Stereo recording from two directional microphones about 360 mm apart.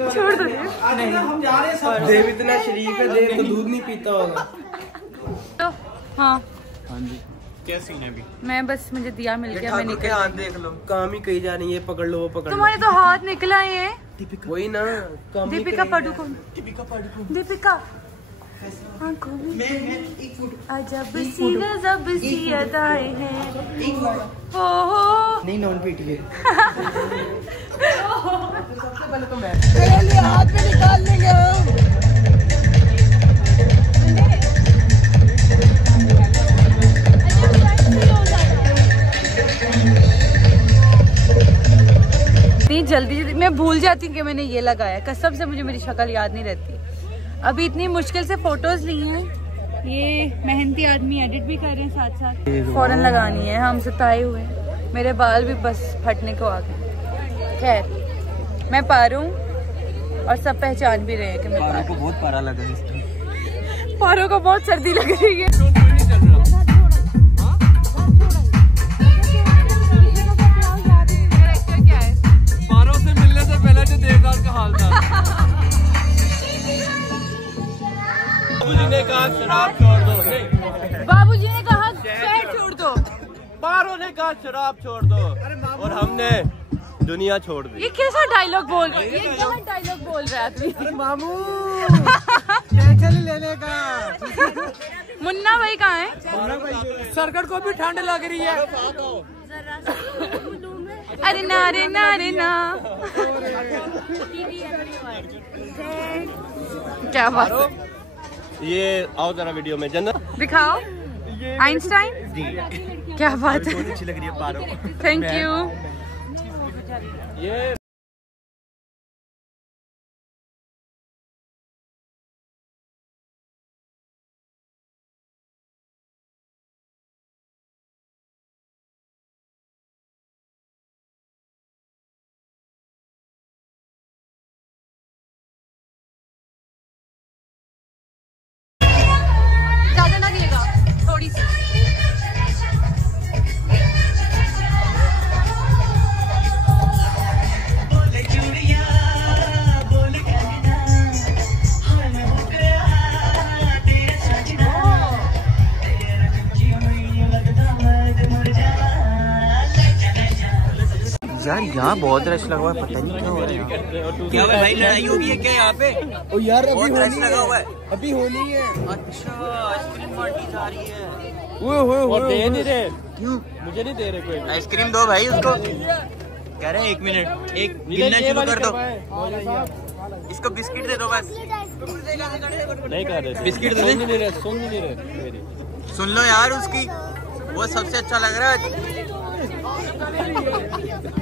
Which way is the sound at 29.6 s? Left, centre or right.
Centre.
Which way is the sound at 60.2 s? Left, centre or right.
Centre.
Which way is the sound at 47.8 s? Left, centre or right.
Centre.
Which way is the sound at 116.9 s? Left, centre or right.
Centre.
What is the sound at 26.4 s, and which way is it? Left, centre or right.
A woman's voice, centre.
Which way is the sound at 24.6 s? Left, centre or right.
Centre.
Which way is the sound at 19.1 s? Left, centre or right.
Centre.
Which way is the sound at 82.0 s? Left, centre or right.
Left.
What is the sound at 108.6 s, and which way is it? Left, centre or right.
Speech, centre.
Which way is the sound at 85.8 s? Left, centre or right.
Centre.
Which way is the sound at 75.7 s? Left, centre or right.
Left.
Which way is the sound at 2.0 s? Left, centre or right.
Right.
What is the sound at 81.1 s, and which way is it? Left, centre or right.
Music, centre.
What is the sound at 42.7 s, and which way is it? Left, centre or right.
A woman's voice, centre.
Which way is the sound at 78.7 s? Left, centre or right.
Centre.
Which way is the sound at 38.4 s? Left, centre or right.
Left.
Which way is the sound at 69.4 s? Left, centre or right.
Left.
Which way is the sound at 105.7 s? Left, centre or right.
Centre.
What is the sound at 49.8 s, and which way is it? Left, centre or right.
Speech, centre.